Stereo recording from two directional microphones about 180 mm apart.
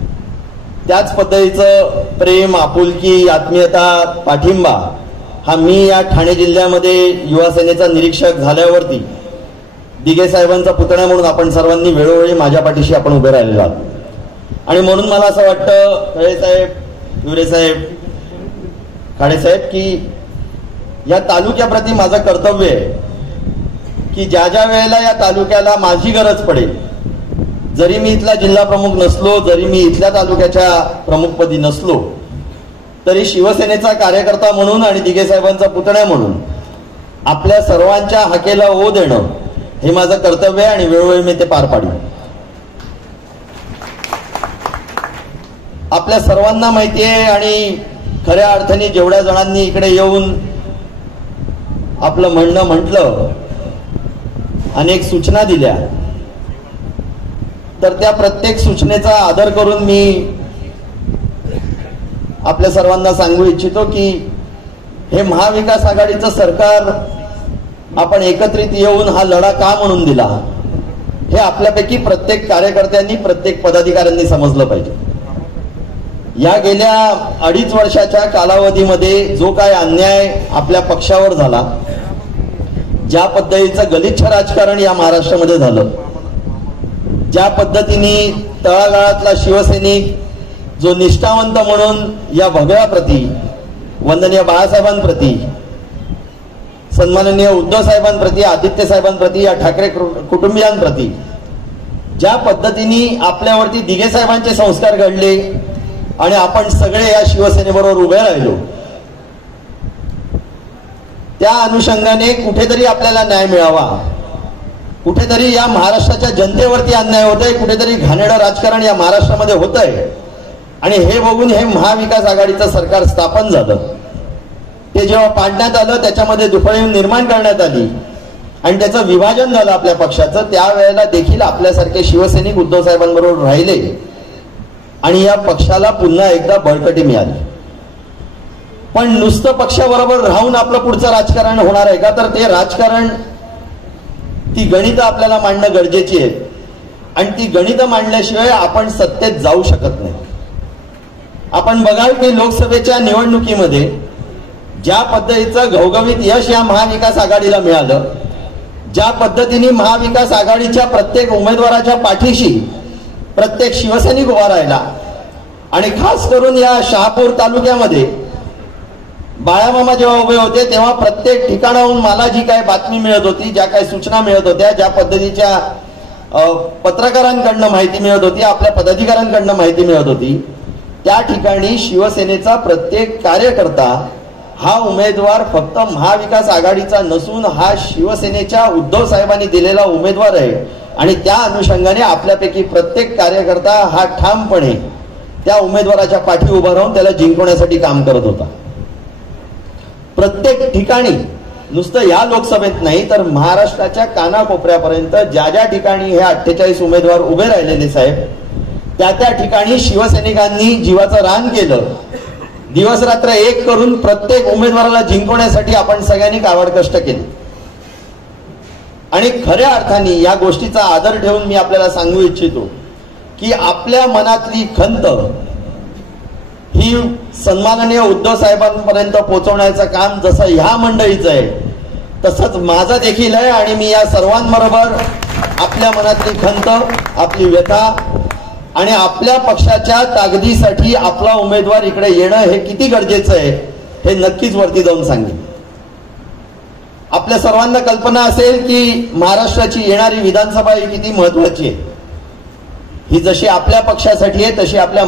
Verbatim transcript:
त्याच पद्धतीचं प्रेम, आपुलकी, आत्मीयता, पाठिंबा हा मी या ठाणे जिल्ह्यामध्ये युवा सेनेचा निरीक्षक झाल्यावरती दिघे साहेबांचा पुतण्या म्हणून आपण सर्वांनी वेळोवेळी माझ्या पाठीशी आपण उभे राहिलेलो आहोत. आणि म्हणून मला असं वाटतं खळे साहेब, युरे साहेब, खाडे साहेब की या तालुक्याप्रती माझं कर्तव्य आहे की ज्या ज्या वेळेला या तालुक्याला माझी गरज पडेल, जरी मी इथला जिल्हा प्रमुख नसलो, जरी मी इथल्या तालुक्याच्या प्रमुखपदी नसलो, तरी शिवसेनेचा कार्यकर्ता म्हणून आणि दिघे साहेबांचा पुतण्या म्हणून आपल्या सर्वांच्या हाकेला ओ देणं हे माझं कर्तव्य आहे आणि वेळोवेळी मी ते पार पाडू. आपल्या सर्वांना माहिती आहे आणि खऱ्या अर्थाने जेवढ्या जणांनी इकडे येऊन आपलं म्हणणं म्हटलं, अनेक सूचना दिल्या, तर त्या प्रत्येक सूचनेचा आदर करून मी आपल्या सर्वांना सांगू इच्छितो की हे महाविकास आघाडीचं सरकार आपण एकत्रित येऊन हा लढा का म्हणून दिला हे आपल्यापैकी प्रत्येक कार्यकर्त्यांनी, प्रत्येक पदाधिकाऱ्यांनी समजलं पाहिजे. या गेल्या अडीच वर्षाच्या कालावधीमध्ये जो काय अन्याय आपल्या पक्षावर झाला, ज्या पद्धतीचं गलिच्छ राजकारण या महाराष्ट्रामध्ये झालं, ज्या पद्धतीने तळागाळातला शिवसैनिक जो निष्ठावंत म्हणून या भगव्याप्रती, वंदनीय बाळासाहेबांप्रती, सन्माननीय उद्धव साहेबांप्रती, आदित्य साहेबांप्रती, या ठाकरे कुटुंबियांप्रती ज्या पद्धतीने आपल्यावरती दिघे साहेबांचे संस्कार घडले आणि आपण सगळे या शिवसेनेबरोबर उभे राहिलो, त्या अनुषंगाने कुठेतरी आपल्याला न्याय मिळावा, कुठेतरी या महाराष्ट्राच्या जनतेवरती अन्याय होतोय, कुठेतरी घाणेरडं राजकारण या महाराष्ट्रामध्ये होतंय आणि हे बघून हे महाविकास आघाडीचं सरकार स्थापन झालं. ते जेव्हा पाडण्यात आलं, त्याच्यामध्ये दुफळी निर्माण करण्यात आली आणि त्याचं विभाजन झालं आपल्या पक्षाचं, त्यावेळेला देखील आपल्यासारखे शिवसैनिक उद्धव साहेबांबरोबर राहिले आणि या पक्षाला पुन्हा एकदा बळकटी मिळाली. पण नुसतं पक्षाबरोबर राहून आपलं पुढचं राजकारण होणार आहे का? तर ते राजकारण, ती गणितं आपल्याला मांडणं गरजेची आहे आणि ती गणितं मांडल्याशिवाय आपण सत्तेत जाऊ शकत नाही. आपण बघाल की लोकसभेच्या निवडणुकीमध्ये ज्या पद्धतीचं घवघवीत यश या महाविकास आघाडीला मिळालं, ज्या पद्धतीने महाविकास आघाडीच्या प्रत्येक उमेदवाराच्या पाठीशी प्रत्येक शिवसैनिक उभा राहिला आणि खास करून या शहापूर तालुक्यामध्ये बाळामामा जेव्हा उभे होते तेव्हा प्रत्येक ठिकाणाहून मला जी काय बातमी मिळत होती, ज्या काही सूचना मिळत होत्या, ज्या पद्धतीच्या पत्रकारांकडनं माहिती मिळत होती, आपल्या पदाधिकाऱ्यांकडनं माहिती मिळत होती, त्या ठिकाणी शिवसेनेचा प्रत्येक कार्यकर्ता हा उमेदवार फक्त महाविकास आघाडीचा नसून हा शिवसेनेच्या उद्धव साहेबांनी दिलेला उमेदवार आहे आणि त्या अनुषंगाने आपल्यापैकी प्रत्येक कार्यकर्ता हा ठामपणे त्या उमेदवाराच्या पाठी उभा राहून त्याला जिंकवण्यासाठी काम करत होता. प्रत्येक ठिकाणी, नुसतं या लोकसभेत नाही तर महाराष्ट्राच्या कानाकोपऱ्यापर्यंत ज्या ज्या ठिकाणी हे अठ्ठेचाळीस उमेदवार उभे राहिलेले साहेब, त्या त्या ठिकाणी शिवसैनिकांनी जीवाचं रान केलं, दिवस रात्र एक करून प्रत्येक उमेदवाराला जिंकवण्यासाठी आपण सगळ्यांनी कावड कष्ट केले. आणि खऱ्या अर्थाने या गोष्टीचा आदर ठेवून मी आपल्याला सांगू इच्छितो की आपल्या मनातली खंत ही सन्माननीय उद्धव साहेबांपर्यंत पोहोचवण्याचं काम जसं ह्या मंडळीचं आहे तसंच माझं देखील आहे आणि मी या सर्वांबरोबर आपल्या मनातली खंत, आपली व्यथा आणि आपल्या पक्षाच्या ताकदीसाठी आपला उमेदवार इकडे येणं हे किती गरजेचं आहे हे नक्कीच वरती जाऊन सांगेन. आपल्या सर्वांना कल्पना असेल की महाराष्ट्राची येणारी विधानसभा ही किती महत्वाची आहे. ही जशी आपल्या पक्षासाठी आहे तशी आपल्या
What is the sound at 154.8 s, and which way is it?
A man's voice, 25° left (ahead or behind).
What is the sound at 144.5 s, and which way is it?
A man's voice, 25° left (ahead or behind).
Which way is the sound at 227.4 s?
30° left (ahead or behind).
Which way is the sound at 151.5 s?
25° left (ahead or behind).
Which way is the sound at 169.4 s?
25° left (ahead or behind).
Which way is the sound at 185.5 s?
25° left (ahead or behind).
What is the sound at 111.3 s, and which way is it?
A man's voice, 25° left (ahead or behind).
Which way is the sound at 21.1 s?
25° left (ahead or behind).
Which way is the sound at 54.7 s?
30° left (ahead or behind).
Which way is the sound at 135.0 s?
30° left (ahead or behind).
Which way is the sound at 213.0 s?
25° left (ahead or behind).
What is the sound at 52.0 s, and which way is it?
A man's voice, 30° left (ahead or behind).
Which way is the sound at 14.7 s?
25° left (ahead or behind).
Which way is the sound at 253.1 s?
30° left (ahead or behind).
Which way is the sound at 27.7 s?
30° left (ahead or behind).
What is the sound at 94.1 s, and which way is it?
A man's voice, 25° left (ahead or behind).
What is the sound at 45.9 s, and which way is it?
A man's voice, 25° left (ahead or behind).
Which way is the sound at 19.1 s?
25° left (ahead or behind).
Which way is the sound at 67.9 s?
25° left (ahead or behind).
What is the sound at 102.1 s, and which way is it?
A man's voice, 25° left (ahead or behind).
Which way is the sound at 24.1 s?
30° left (ahead or behind).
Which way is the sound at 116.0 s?
30° left (ahead or behind).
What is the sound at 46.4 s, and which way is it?
A man's voice, 25° left (ahead or behind).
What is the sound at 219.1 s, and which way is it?
A man's voice, 30° left (ahead or behind).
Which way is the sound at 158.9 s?
30° left (ahead or behind).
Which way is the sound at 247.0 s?
25° left (ahead or behind).